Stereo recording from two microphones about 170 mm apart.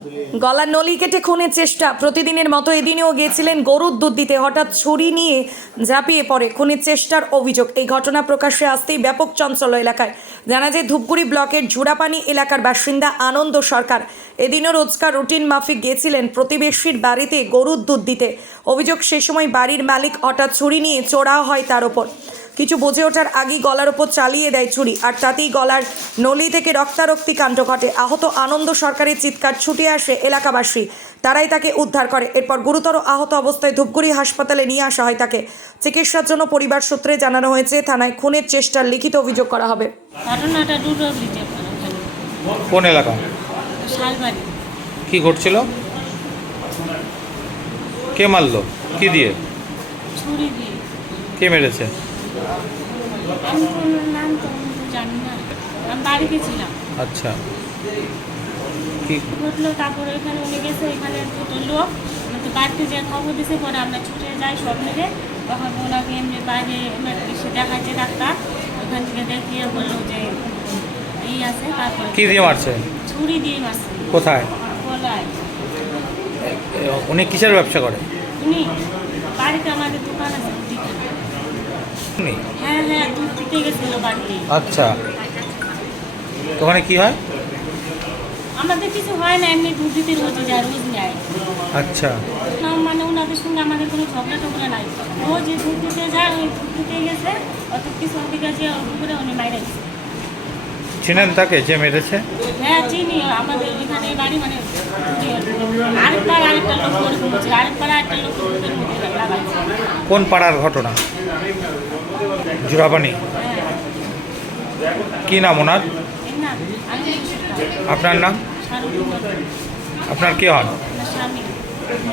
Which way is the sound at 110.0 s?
10° right (ahead or behind).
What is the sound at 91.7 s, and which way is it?
Speech, 10° right (ahead or behind).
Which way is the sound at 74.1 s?
10° right (ahead or behind).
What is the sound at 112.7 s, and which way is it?
A man's voice, 10° right (ahead or behind).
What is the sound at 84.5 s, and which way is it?
Speech, 15° right (ahead or behind).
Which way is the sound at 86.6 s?
15° right (ahead or behind).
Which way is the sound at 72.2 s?
10° right (ahead or behind).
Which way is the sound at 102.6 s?
Centre (ahead or behind).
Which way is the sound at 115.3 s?
10° right (ahead or behind).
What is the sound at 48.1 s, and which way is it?
A man's voice, 5° right (ahead or behind).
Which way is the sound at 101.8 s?
10° right (ahead or behind).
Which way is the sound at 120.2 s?
10° right (ahead or behind).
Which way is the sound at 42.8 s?
5° right (ahead or behind).